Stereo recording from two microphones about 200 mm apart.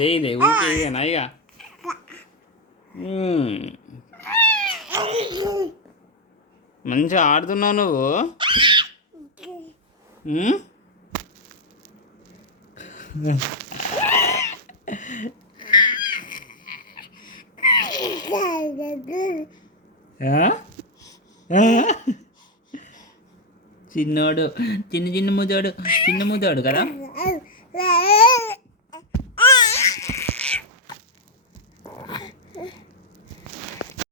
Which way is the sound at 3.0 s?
30° left (ahead or behind).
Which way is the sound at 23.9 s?
45° left (ahead or behind).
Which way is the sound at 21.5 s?
40° left (ahead or behind).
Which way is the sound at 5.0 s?
25° right (ahead or behind).